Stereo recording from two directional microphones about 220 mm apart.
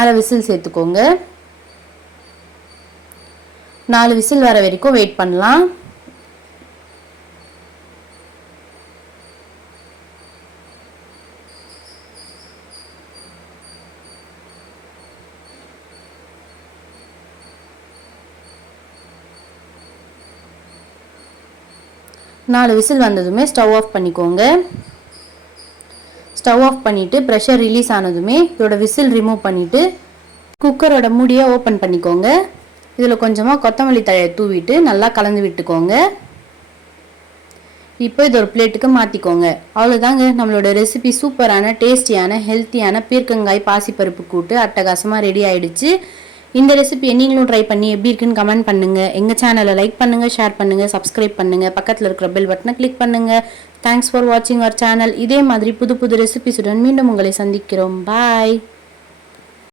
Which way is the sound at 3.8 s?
15° right (ahead or behind).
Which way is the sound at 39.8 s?
20° right (ahead or behind).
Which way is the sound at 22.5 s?
15° right (ahead or behind).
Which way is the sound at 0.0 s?
10° right (ahead or behind).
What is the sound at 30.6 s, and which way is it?
A woman's voice, 25° right (ahead or behind).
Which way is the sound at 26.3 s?
15° right (ahead or behind).